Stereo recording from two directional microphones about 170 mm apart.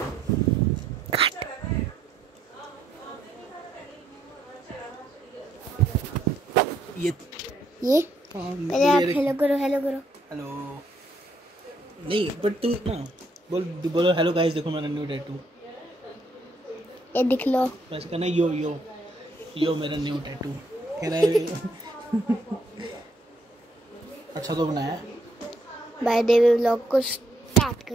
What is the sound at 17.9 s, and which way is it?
A man's voice, 35° right (ahead or behind).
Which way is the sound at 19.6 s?
30° right (ahead or behind).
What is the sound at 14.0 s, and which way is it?
A man's voice, 30° right (ahead or behind).